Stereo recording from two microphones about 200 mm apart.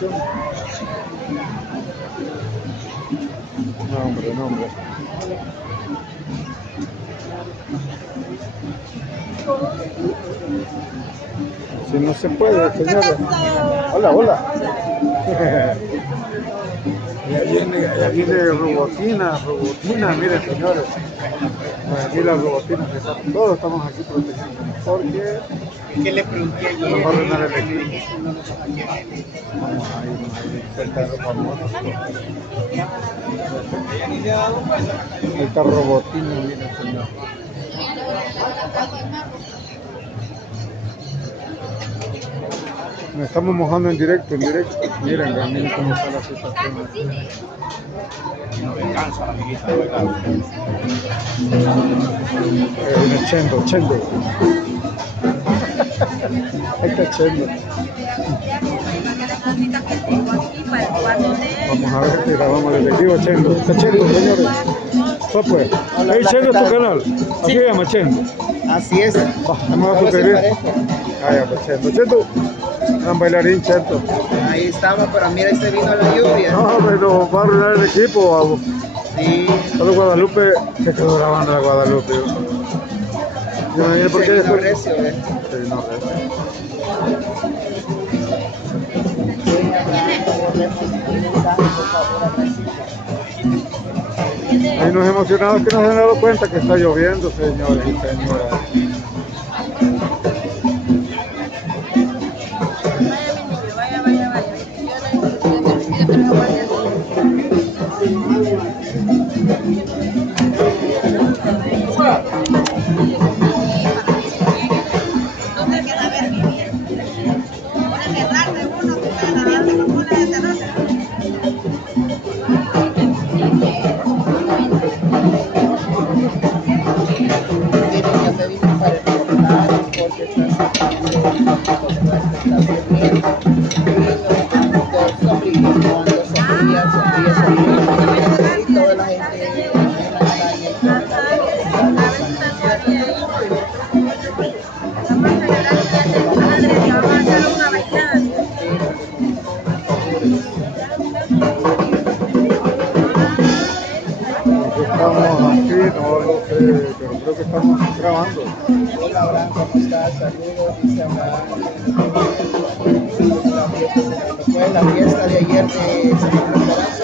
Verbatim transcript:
No, hombre, no, hombre. Si no se puede, señora. Hola, hola. Ya viene, ya viene robotina, robotina, miren, señores. Aquí las robotinas, todos estamos aquí protegiendo. Porque... ¿Qué le pregunté ayer? Vamos a ordenar el equipo. Vamos a ir cerca de los famosos. Esta robotina, miren, señor. Nos estamos mojando en directo, en directo. Miren, miren cómo está la situación. No descansa, amiguita, no descansa. Eh, Chendo, Chendo. Ahí está Chendo. Vamos a ver si grabamos el equipo, Chendo. Está Chendo, señores. Software. Ahí Chendo tu canal. Así se llama Chendo. Así es. Vamos a suscribir. Ah, ya, pues Chendo. Chendo. Gran bailarín, Chendo. Ahí estamos, pero mira, este vino la lluvia. No, pero va a arruinar el equipo, babo. Sí. Solo Guadalupe se quedó grabando la Guadalupe. Yo me vine porque después... recio, ¿eh? Sí, no, recio. Ahí nos emocionamos que nos han dado cuenta que está lloviendo, señores y señoras. Estamos aquí, no lo sé, pero creo que estamos grabando. Hola, Abraham, ¿cómo estás? Saludos, dice Abraham. Fue la fiesta de ayer de San Esperanza.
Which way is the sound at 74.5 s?
65° left (ahead or behind).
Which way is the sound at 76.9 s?
20° left (ahead or behind).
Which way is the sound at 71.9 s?
10° left (ahead or behind).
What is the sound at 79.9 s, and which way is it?
Speech, 25° left (ahead or behind).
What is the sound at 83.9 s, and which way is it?
Speech, 25° left (ahead or behind).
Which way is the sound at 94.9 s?
Centre (ahead or behind).